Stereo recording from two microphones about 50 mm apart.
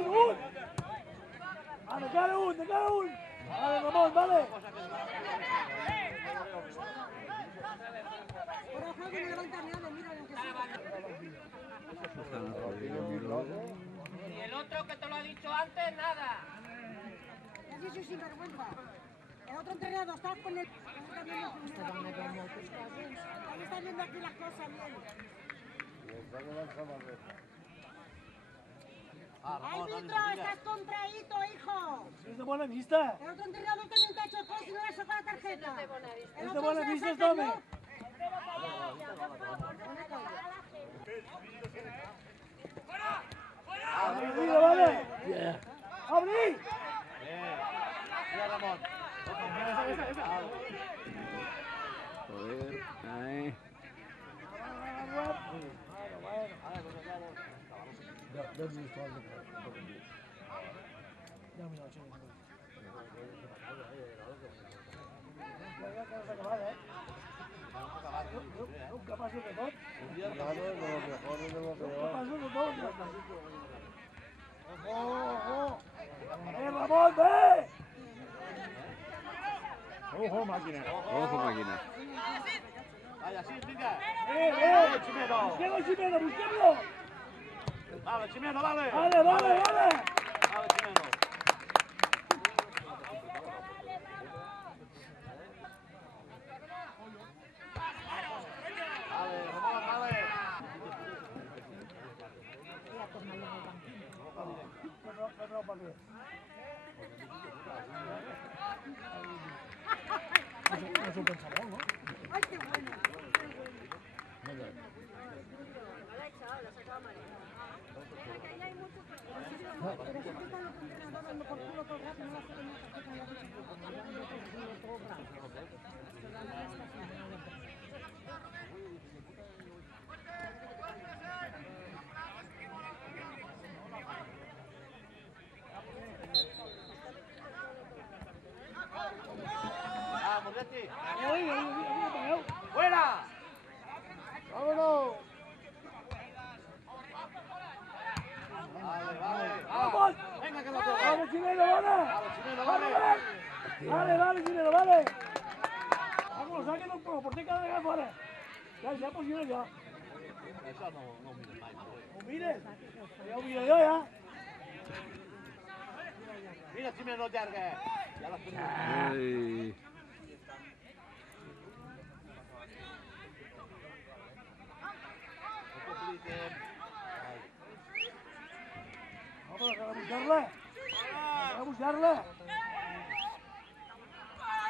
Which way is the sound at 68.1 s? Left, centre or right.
Centre.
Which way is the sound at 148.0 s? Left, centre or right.
Centre.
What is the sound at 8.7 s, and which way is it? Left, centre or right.
Chatter, centre.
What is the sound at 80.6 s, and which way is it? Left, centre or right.
Speech, centre.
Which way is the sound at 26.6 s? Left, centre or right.
Centre.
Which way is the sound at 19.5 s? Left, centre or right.
Left.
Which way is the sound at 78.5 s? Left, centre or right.
Centre.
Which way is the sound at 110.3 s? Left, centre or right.
Left.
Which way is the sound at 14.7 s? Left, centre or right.
Centre.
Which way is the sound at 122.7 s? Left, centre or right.
Left.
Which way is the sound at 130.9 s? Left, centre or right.
Right.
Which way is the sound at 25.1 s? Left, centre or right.
Left.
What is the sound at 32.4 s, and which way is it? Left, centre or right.
Speech, centre.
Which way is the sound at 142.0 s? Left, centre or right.
Centre.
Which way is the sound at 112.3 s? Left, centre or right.
Left.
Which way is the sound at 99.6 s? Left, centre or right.
Left.